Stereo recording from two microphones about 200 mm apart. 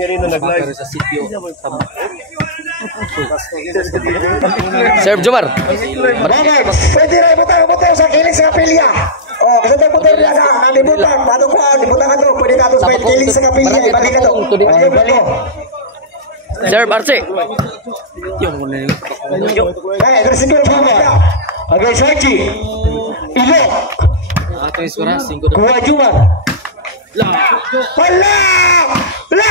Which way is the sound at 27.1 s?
55° right (ahead or behind).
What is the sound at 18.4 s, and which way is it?
Speech, 50° right (ahead or behind).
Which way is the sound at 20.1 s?
60° left (ahead or behind).